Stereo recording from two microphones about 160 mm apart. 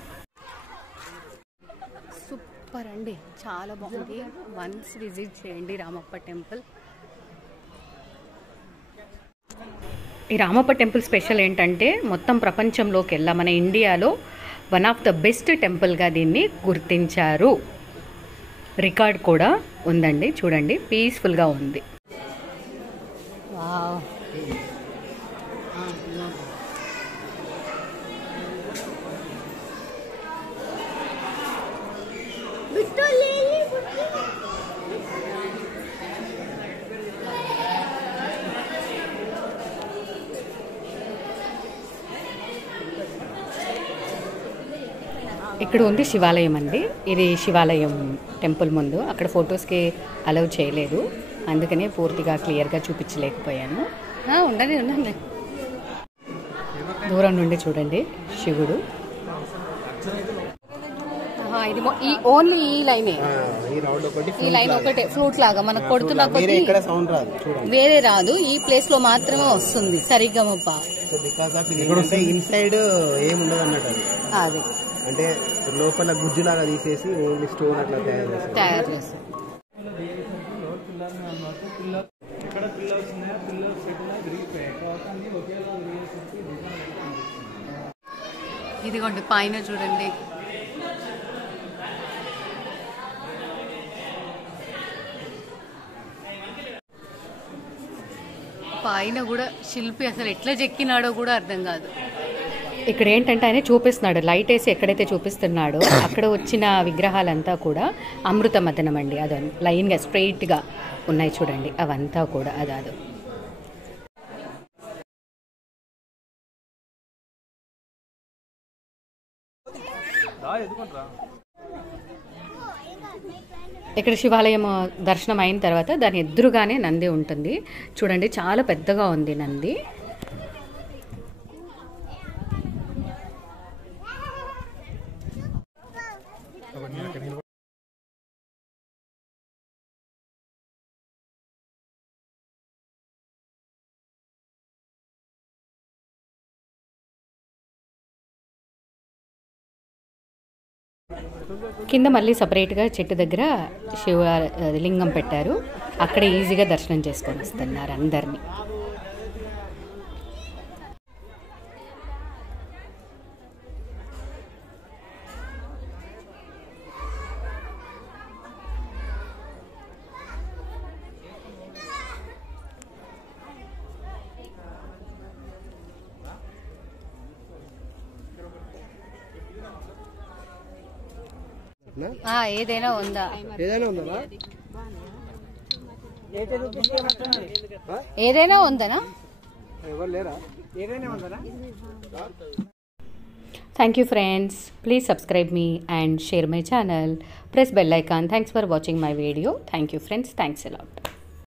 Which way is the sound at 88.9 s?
Centre (ahead or behind).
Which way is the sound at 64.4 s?
25° right (ahead or behind).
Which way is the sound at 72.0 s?
50° right (ahead or behind).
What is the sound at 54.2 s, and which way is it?
A woman's voice, 60° right (ahead or behind).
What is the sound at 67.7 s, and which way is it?
Speech, 30° right (ahead or behind).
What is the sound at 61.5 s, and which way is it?
A woman's voice, 10° right (ahead or behind).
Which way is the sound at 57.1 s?
Centre (ahead or behind).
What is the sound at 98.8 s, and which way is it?
A woman's voice, 5° right (ahead or behind).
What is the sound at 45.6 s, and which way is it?
A woman's voice, centre (ahead or behind).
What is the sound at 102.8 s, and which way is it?
A woman's voice, centre (ahead or behind).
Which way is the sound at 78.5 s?
30° right (ahead or behind).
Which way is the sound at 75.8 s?
75° right (ahead or behind).